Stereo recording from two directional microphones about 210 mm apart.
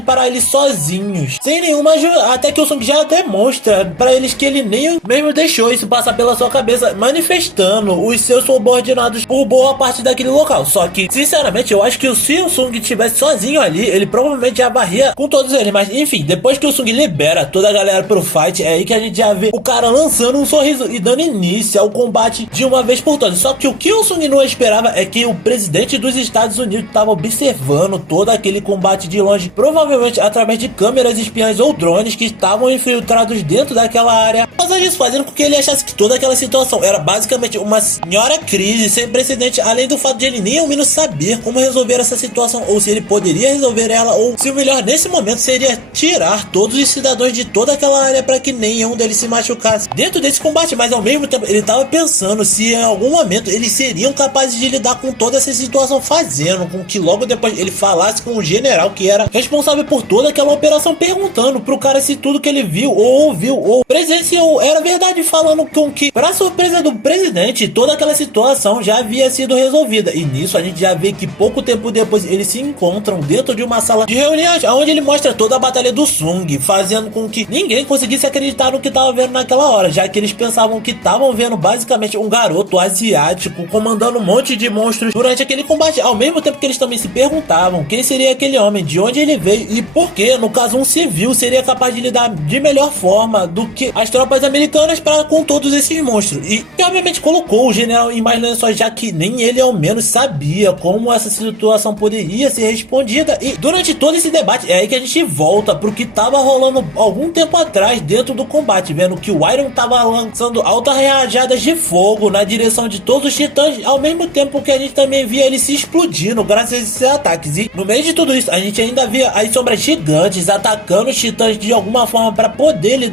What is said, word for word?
para eles sozinhos, sem nenhuma ajuda, até que o Sung já demonstra para eles que ele nem mesmo deixou isso passar pela sua cabeça, manifestando os seus subordinados por boa parte daquele local. Só que, sinceramente, eu acho que se o Sung estivesse sozinho ali, ele provavelmente já varria com todos eles. Mas enfim, depois que o Sung libera toda a galera pro fight, é aí que a gente já vê o cara lançando um sorriso e dando início ao combate de uma vez por todas. Só que o que o Sung não esperava é que o presidente dos Estados Unidos estava observando todo aquele combate de longe, provavelmente através de câmeras espiãs ou drones que estavam infiltrados dentro daquela área, isso fazendo com que ele achasse que toda aquela situação era basicamente uma senhora crise sem precedente, além do fato de ele nem ao menos saber como resolver essa situação, ou se ele poderia resolver ela, ou se o melhor nesse momento seria tirar todos os cidadãos de toda aquela área para que nenhum deles se machucasse dentro desse combate. Mas ao mesmo tempo ele estava pensando se em algum momento eles seriam capazes de lidar com toda essa situação, fazendo com que logo depois ele falasse com o general que era responsável por toda aquela operação, perguntando pro cara se tudo que ele viu ou ouviu ou presenciou era verdade, falando com que, para surpresa do presidente, toda aquela situação já havia sido resolvida. E nisso a gente já vê que pouco tempo depois eles se encontram dentro de uma sala de reuniões, onde ele mostra toda a batalha do Sung, fazendo com que ninguém conseguisse acreditar no que estava vendo naquela hora, já que eles pensavam que estavam vendo basicamente um garoto asiático comandando um monte de monstros durante aquele combate, ao mesmo tempo que eles também se perguntavam quem seria aquele homem, de onde ele veio e por que, no caso, um civil seria capaz de lidar de melhor forma do que as tropas americanas para com todos esses monstros. E que obviamente colocou o general em mais lençóis, já que nem ele ao menos sabia como essa situação poderia ser respondida. E durante todo esse debate é aí que a gente volta pro que tava rolando algum tempo atrás dentro do combate, vendo que o Iron tava lançando altas rajadas de fogo na direção de todos os titãs, ao mesmo tempo que a gente também via ele se explodindo graças a esses ataques. E no meio de tudo isso a gente ainda via as sombras gigantes atacando os titãs de alguma forma para poder lidar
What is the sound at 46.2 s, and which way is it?
Speech, 25° right (ahead or behind).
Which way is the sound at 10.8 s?
30° right (ahead or behind).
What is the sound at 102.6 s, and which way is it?
Speech, 30° right (ahead or behind).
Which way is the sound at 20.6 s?
25° right (ahead or behind).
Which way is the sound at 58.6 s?
40° right (ahead or behind).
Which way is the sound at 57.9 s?
25° right (ahead or behind).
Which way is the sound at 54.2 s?
20° right (ahead or behind).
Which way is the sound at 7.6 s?
35° right (ahead or behind).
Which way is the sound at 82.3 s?
30° right (ahead or behind).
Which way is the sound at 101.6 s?
25° right (ahead or behind).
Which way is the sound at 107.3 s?
30° right (ahead or behind).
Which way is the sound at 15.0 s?
25° right (ahead or behind).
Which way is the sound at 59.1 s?
25° right (ahead or behind).